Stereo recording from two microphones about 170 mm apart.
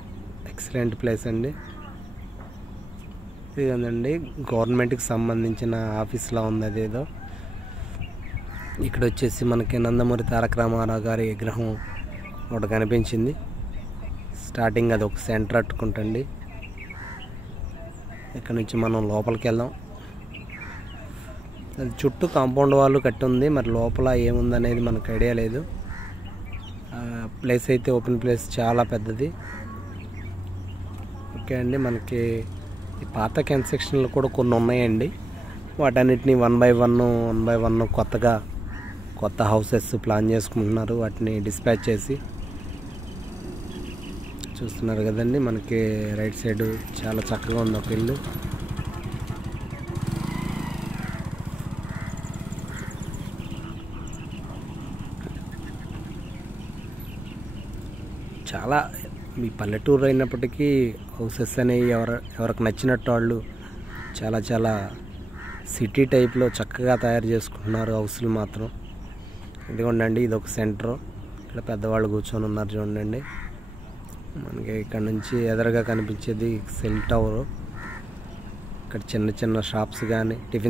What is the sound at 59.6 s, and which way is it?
Speech, 5° right (ahead or behind).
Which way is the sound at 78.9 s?
5° right (ahead or behind).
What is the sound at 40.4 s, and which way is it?
Speech, centre (ahead or behind).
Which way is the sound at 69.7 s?
5° right (ahead or behind).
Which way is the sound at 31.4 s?
Centre (ahead or behind).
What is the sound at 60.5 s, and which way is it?
Speech, 5° right (ahead or behind).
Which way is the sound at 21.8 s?
Centre (ahead or behind).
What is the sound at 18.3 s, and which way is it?
Speech, 5° right (ahead or behind).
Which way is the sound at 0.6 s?
5° right (ahead or behind).